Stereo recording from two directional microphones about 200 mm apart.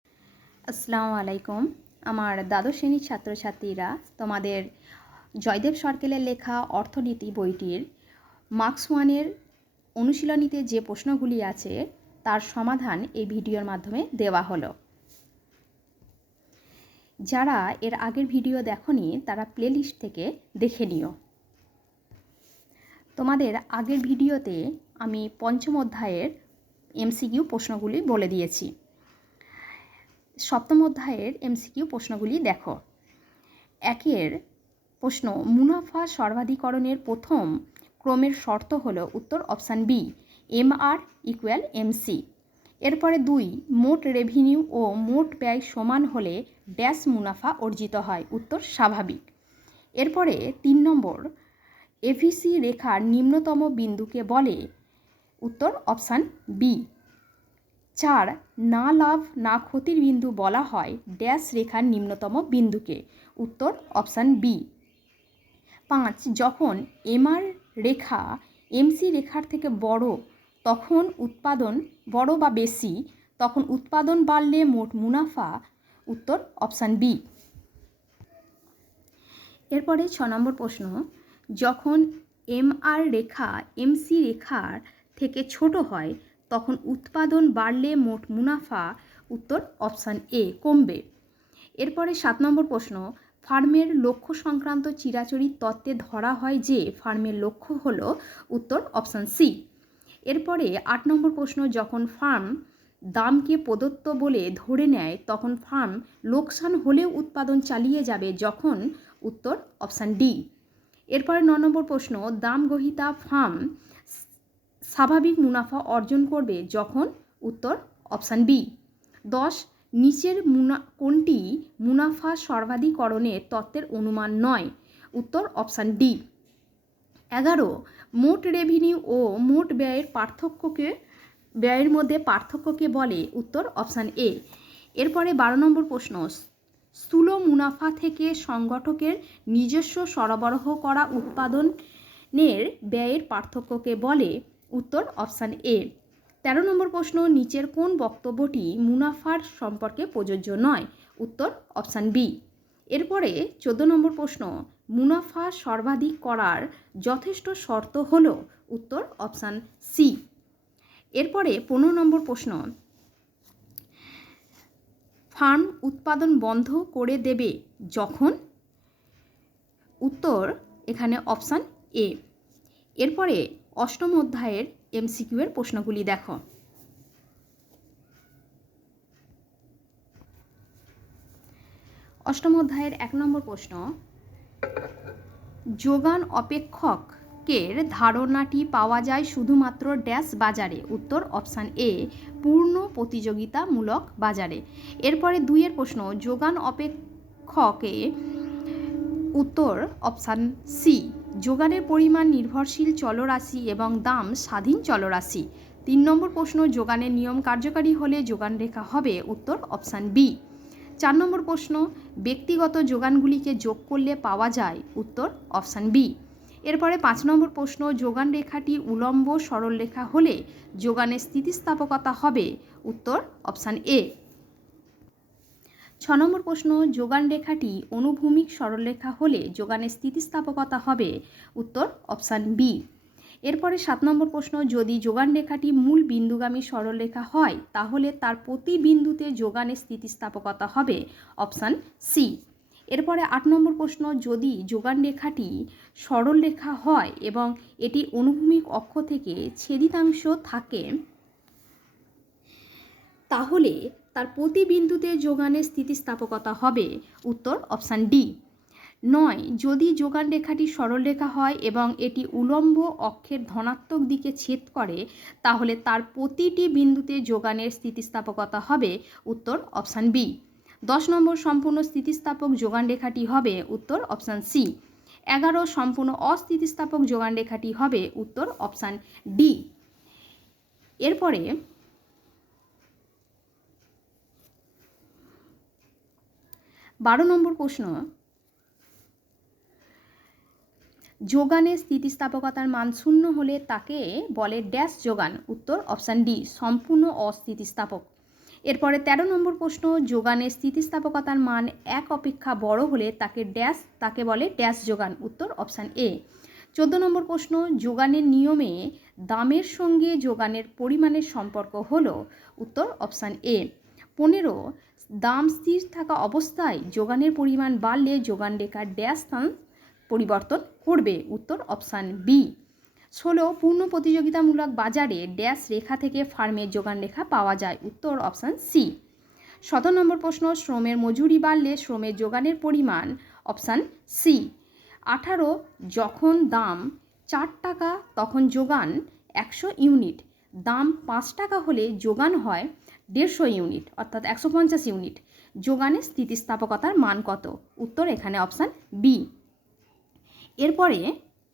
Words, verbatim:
আসসালামু আলাইকুম। আমার দ্বাদশ শ্রেণীর ছাত্রছাত্রীরা তোমাদের জয়দেব সরকেলের লেখা অর্থনীতি বইটির মার্কস ওয়ানের অনুশীলনীতে যে প্রশ্নগুলি আছে তার সমাধান এই ভিডিওর মাধ্যমে দেওয়া হলো। যারা এর আগের ভিডিও দেখোনি তারা প্লেলিস্ট থেকে দেখে নিও। তোমাদের আগের ভিডিওতে আমি পঞ্চম অধ্যায়ের এমসিকিউ প্রশ্নগুলি বলে দিয়েছি। সপ্তম অধ্যায়ের এমসিকিউ প্রশ্নগুলি দেখো। একের প্রশ্ন, মুনাফা সর্বাধিকরণের প্রথম ক্রমের শর্ত হলো উত্তর option B, M R equal M C. এরপরে দুই, মোট রেভিনিউ ও মোট ব্যয় সমান হলে ড্যাশ মুনাফা অর্জিত হয়, উত্তর স্বাভাবিক। এরপরে তিন নম্বর, এভিসি রেখার নিম্নতম বিন্দুকে বলে, উত্তর অপশান বি। চার, না লাভ না ক্ষতির বিন্দু বলা হয় ড্যাশ রেখার নিম্নতম বিন্দুকে, উত্তর অপশান বি। পাঁচ, যখন এমআর রেখা এমসি রেখার থেকে বড় তখন উৎপাদন বড় বা বেশি, তখন উৎপাদন বাড়লে মোট মুনাফা, উত্তর অপশান বি। এরপরে ছ নম্বর প্রশ্ন, যখন এমআর রেখা এমসি রেখার থেকে ছোট হয় তখন উৎপাদন বাড়লে মোট মুনাফা, উত্তর অপশান এ কমবে। এরপরে সাত নম্বর প্রশ্ন, ফার্মের লক্ষ্য সংক্রান্ত চিরাচরিত তত্ত্বে ধরা হয় যে ফার্মের লক্ষ্য হলো, উত্তর অপশান সি। এরপরে আট নম্বর প্রশ্ন, যখন ফার্ম দামকে প্রদত্ত বলে ধরে নেয় তখন ফার্ম লোকসান হলেও উৎপাদন চালিয়ে যাবে যখন, উত্তর অপশান ডি। এরপরে ন নম্বর প্রশ্ন, দাম গ্রহীতা ফার্ম স্বাভাবিক মুনাফা অর্জন করবে যখন, উত্তর অপশান বি। দশ, নিচের মুনা কোনটি মুনাফা সর্বাধিকরণের তত্ত্বের অনুমান নয়, উত্তর অপশান ডি। এগারো, মোট রেভিনিউ ও মোট ব্যয়ের পার্থক্যকে ব্যয়ের মধ্যে পার্থক্যকে বলে, উত্তর অপশান এ। এরপরে বারো নম্বর প্রশ্ন, স্থূল মুনাফা থেকে সংগঠকের নিজস্ব সরবরাহ করা উৎপাদনের ব্যয়ের পার্থক্যকে বলে, উত্তর অপশান এ। তেরো নম্বর প্রশ্ন, নিচের কোন বক্তব্যটি মুনাফার সম্পর্কে প্রযোজ্য নয়, উত্তর অপশান বি। এরপরে চোদ্দ নম্বর প্রশ্ন, মুনাফা সর্বাধিক করার যথেষ্ট শর্ত হল, উত্তর অপশান সি। এরপরে পনেরো নম্বর প্রশ্ন, ফার্ম উৎপাদন বন্ধ করে দেবে যখন, উত্তর এখানে অপশান এ। এরপরে অষ্টম অধ্যায়ের এমসিকিউ এর প্রশ্নগুলি দেখো। অষ্টম অধ্যায়ের এক নম্বর প্রশ্ন, যোগান অপেক্ষকের ধারণাটি পাওয়া যায় শুধুমাত্র ড্যাশ বাজারে। উত্তর অপশান এ, পূর্ণ প্রতিযোগিতামূলক বাজারে। এরপরে দুইয়ের প্রশ্ন, যোগান অপেক্ষকে উত্তর অপশান সি, যোগানের পরিমাণ নির্ভরশীল চলরাশি এবং দাম স্বাধীন চলরাশি। তিন নম্বর প্রশ্ন, যোগানের নিয়ম কার্যকারী হলে যোগান রেখা হবে। উত্তর অপশান বি। চার নম্বর প্রশ্ন, ব্যক্তিগত যোগানগুলিকে যোগ করলে পাওয়া যায়। উত্তর অপশান বি। এরপরে পাঁচ নম্বর প্রশ্ন, যোগান রেখাটি উলম্ব সরলরেখা হলে যোগানের স্থিতিস্থাপকতা হবে। উত্তর অপশান এ। ছ নম্বর প্রশ্ন, যোগান রেখাটি অনুভূমিক সরলরেখা হলে যোগানের স্থিতিস্থাপকতা হবে। উত্তর অপশান বি। এরপরে সাত নম্বর প্রশ্ন, যদি যোগান রেখাটি মূল বিন্দুগামী সরলরেখা হয় তাহলে তার প্রতি বিন্দুতে যোগানের স্থিতিস্থাপকতা হবে। Option C. এরপরে আট নম্বর প্রশ্ন, যদি যোগান রেখাটি সরলরেখা হয় এবং এটি অনুভূমিক অক্ষ থেকে ছেদিতাংশ থাকে তাহলে তার প্রতি বিন্দুতে যোগানের স্থিতিস্থাপকতা হবে। উত্তর অপশান ডি। নয়, যদি যোগান রেখাটি সরলরেখা হয় এবং এটি উলম্ব অক্ষের ধনাত্মক দিকে ছেদ করে তাহলে তার প্রতিটি বিন্দুতে যোগানের স্থিতিস্থাপকতা হবে। উত্তর অপশান বি। দশ নম্বর, সম্পূর্ণ স্থিতিস্থাপক যোগান রেখাটি হবে। উত্তর অপশান সি। এগারো, সম্পূর্ণ অস্থিতিস্থাপক যোগান রেখাটি হবে। উত্তর অপশান ডি। এরপরে বারো নম্বর প্রশ্ন, যোগানের স্থিতিস্থাপকতার মান শূন্য হলে তাকে বলে ড্যাশ যোগান। উত্তর অপশান ডি, সম্পূর্ণ অস্থিতিস্থাপক। এরপরে তেরো নম্বর প্রশ্ন, যোগানের স্থিতিস্থাপকতার মান এক অপেক্ষা বড় হলে তাকে ড্যাশ তাকে বলে ড্যাশ যোগান। উত্তর অপশান এ। চোদ্দ নম্বর প্রশ্ন, যোগানের নিয়মে দামের সঙ্গে যোগানের পরিমাণের সম্পর্ক হলো। উত্তর অপশান এ। পনেরো, দাম স্থির থাকা অবস্থায় যোগানের পরিমাণ বাড়লে যোগান রেখার ড্যাশ স্থান পরিবর্তন করবে। উত্তর অপশান বি। ষোলো, পূর্ণ প্রতিযোগিতামূলক বাজারে ড্যাশ রেখা থেকে ফার্মের যোগান রেখা পাওয়া যায়। উত্তর অপশান সি। সতেরো নম্বর প্রশ্ন, শ্রমের মজুরি বাড়লে শ্রমের যোগানের পরিমাণ। Option C. আঠারো, যখন দাম চার টাকা তখন যোগান একশো ইউনিট, দাম পাঁচ টাকা হলে যোগান হয় দেড়শো ইউনিট অর্থাৎ একশো পঞ্চাশ ইউনিট। যোগানের স্থিতিস্থাপকতার মান কত? উত্তর এখানে অপশান বি। এরপরে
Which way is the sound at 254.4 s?
5° right (ahead or behind).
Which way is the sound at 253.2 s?
20° right (ahead or behind).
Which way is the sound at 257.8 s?
5° right (ahead or behind).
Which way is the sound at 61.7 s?
25° right (ahead or behind).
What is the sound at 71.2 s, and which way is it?
Speech, 5° right (ahead or behind).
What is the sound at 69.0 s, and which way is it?
Speech, 25° right (ahead or behind).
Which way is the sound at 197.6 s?
Centre (ahead or behind).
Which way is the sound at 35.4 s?
20° right (ahead or behind).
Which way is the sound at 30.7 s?
20° right (ahead or behind).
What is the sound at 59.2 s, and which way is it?
Speech, 25° right (ahead or behind).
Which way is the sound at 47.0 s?
25° right (ahead or behind).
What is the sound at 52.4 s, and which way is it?
Speech, 20° right (ahead or behind).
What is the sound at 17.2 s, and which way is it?
A woman's voice, 10° right (ahead or behind).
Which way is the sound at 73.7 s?
25° right (ahead or behind).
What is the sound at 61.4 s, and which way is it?
A woman's voice, 10° right (ahead or behind).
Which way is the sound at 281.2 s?
5° right (ahead or behind).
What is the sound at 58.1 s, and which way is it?
A woman's voice, 15° right (ahead or behind).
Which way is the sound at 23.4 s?
5° right (ahead or behind).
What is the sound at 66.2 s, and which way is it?
Speech, 20° right (ahead or behind).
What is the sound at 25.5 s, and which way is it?
Speech, 20° right (ahead or behind).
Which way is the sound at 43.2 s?
20° right (ahead or behind).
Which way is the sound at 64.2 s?
25° right (ahead or behind).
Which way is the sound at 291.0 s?
5° right (ahead or behind).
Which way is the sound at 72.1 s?
25° right (ahead or behind).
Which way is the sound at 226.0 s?
5° right (ahead or behind).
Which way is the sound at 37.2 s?
20° right (ahead or behind).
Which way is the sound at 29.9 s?
10° right (ahead or behind).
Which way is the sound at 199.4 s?
Centre (ahead or behind).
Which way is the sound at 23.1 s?
5° right (ahead or behind).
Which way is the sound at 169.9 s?
Centre (ahead or behind).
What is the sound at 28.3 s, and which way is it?
Speech, 25° right (ahead or behind).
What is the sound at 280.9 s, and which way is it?
Speech, 10° right (ahead or behind).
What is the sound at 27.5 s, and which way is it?
Speech, 15° right (ahead or behind).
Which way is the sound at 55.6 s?
20° right (ahead or behind).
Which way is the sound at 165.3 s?
Centre (ahead or behind).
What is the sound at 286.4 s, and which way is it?
A woman's voice, 5° right (ahead or behind).